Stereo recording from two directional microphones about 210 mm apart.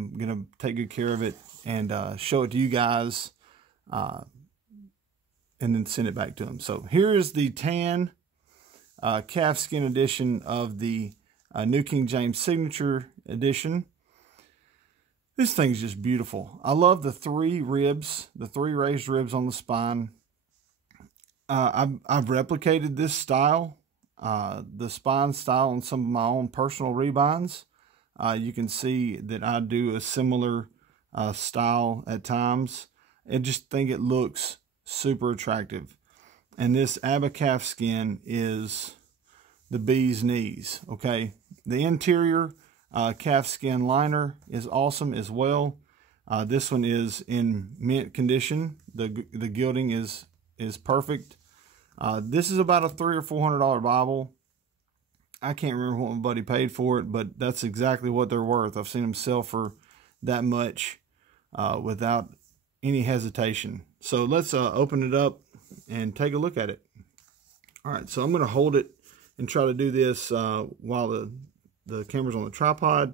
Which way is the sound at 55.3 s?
30° right (ahead or behind).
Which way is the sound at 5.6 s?
25° right (ahead or behind).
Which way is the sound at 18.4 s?
25° right (ahead or behind).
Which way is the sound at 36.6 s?
35° right (ahead or behind).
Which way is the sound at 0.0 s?
30° right (ahead or behind).